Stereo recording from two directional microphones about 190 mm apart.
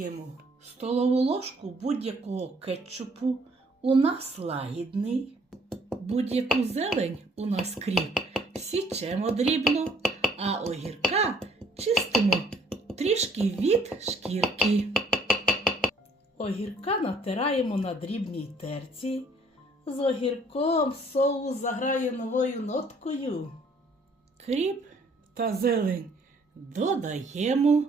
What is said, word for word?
Столову ложку будь-якого кетчупу у нас лагідний. Будь-яку зелень у нас кріп січемо дрібно, а огірка чистимо трішки від шкірки. Огірка натираємо на дрібній терці. З огірком соус заграє новою ноткою. Кріп та зелень додаємо.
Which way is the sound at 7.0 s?
35° right (ahead or behind).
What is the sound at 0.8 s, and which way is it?
Speech, 35° right (ahead or behind).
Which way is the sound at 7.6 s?
35° right (ahead or behind).